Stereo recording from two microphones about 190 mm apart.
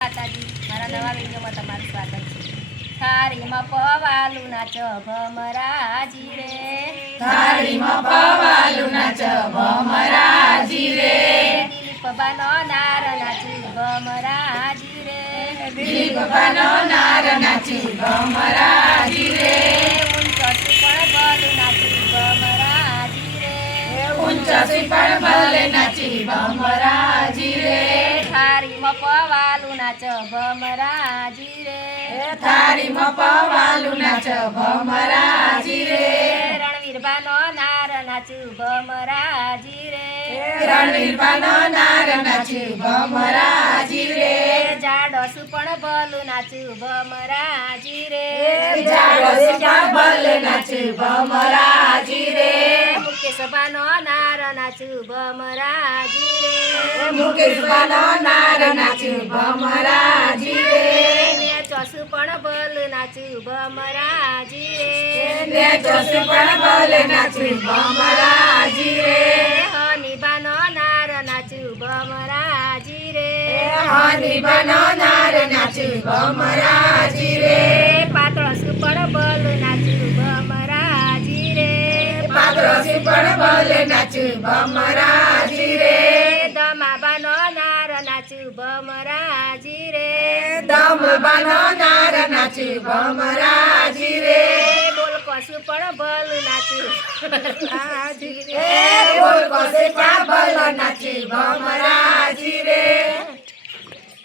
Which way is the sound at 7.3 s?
Centre (ahead or behind).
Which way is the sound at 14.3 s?
10° right (ahead or behind).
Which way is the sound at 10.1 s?
Centre (ahead or behind).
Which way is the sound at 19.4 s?
10° right (ahead or behind).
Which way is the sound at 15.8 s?
Centre (ahead or behind).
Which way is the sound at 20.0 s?
55° right (ahead or behind).